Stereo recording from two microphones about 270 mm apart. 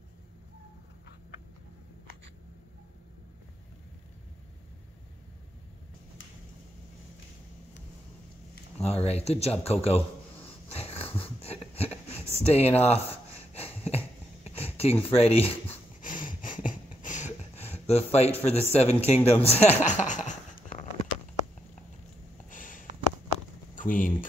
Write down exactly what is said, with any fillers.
All right, good job, Coco. Staying off King Freddy. The fight for the Seven Kingdoms. Queen.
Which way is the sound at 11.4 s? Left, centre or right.
Left.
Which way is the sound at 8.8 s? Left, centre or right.
Left.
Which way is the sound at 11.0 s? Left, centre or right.
Centre.